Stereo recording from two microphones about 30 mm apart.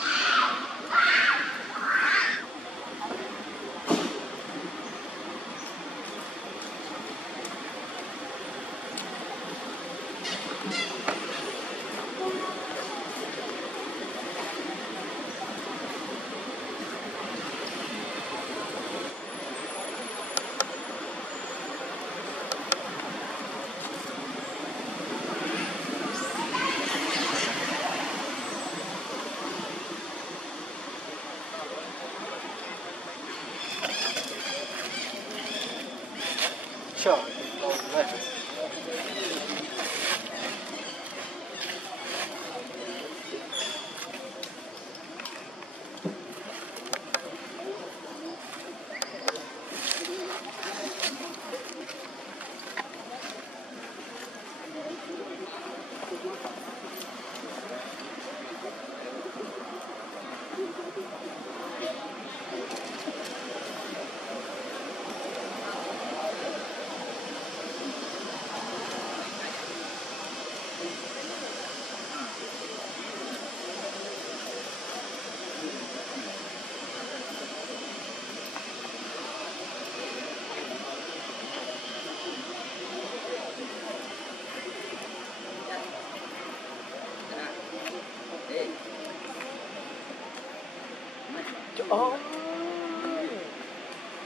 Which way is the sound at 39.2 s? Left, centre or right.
Right.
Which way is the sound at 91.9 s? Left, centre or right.
Left.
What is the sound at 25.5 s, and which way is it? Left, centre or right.
Vehicle, left.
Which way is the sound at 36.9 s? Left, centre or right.
Right.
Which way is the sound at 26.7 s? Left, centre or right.
Left.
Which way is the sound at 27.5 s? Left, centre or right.
Centre.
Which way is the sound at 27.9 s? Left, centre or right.
Centre.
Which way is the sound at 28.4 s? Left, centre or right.
Centre.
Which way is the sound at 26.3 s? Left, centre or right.
Centre.